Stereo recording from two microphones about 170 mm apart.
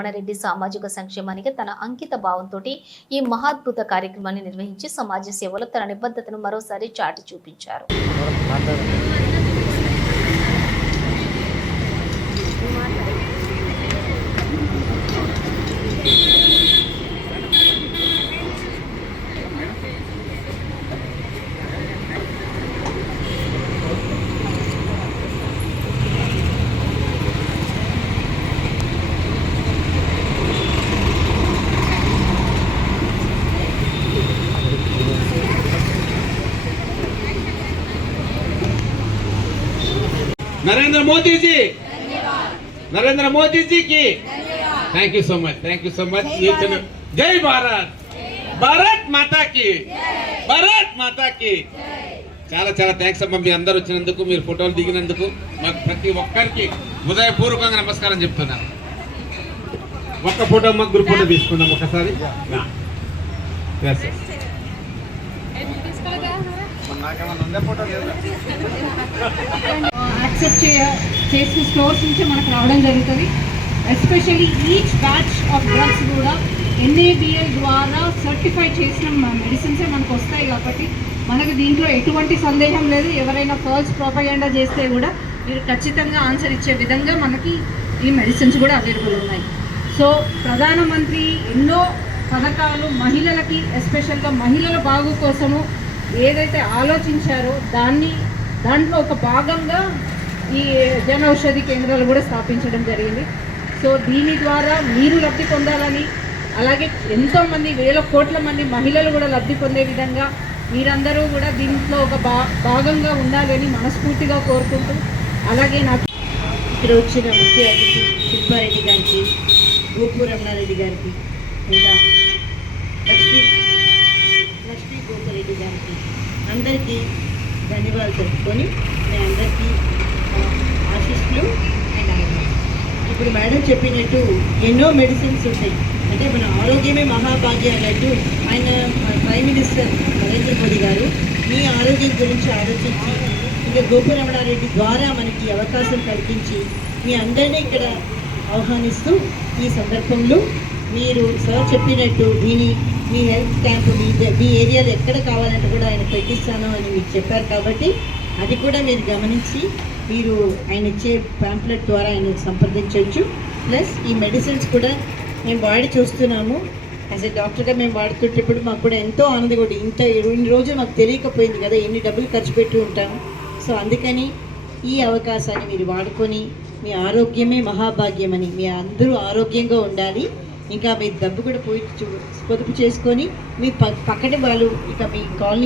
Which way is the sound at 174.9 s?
30° left (ahead or behind).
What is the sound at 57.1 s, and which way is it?
A man's voice, 30° right (ahead or behind).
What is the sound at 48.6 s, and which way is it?
A man's voice, 15° right (ahead or behind).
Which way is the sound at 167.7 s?
30° left (ahead or behind).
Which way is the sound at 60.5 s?
5° right (ahead or behind).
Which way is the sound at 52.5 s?
60° right (ahead or behind).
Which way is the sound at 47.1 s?
10° right (ahead or behind).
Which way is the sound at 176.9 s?
35° left (ahead or behind).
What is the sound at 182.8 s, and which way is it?
Speech, 30° left (ahead or behind).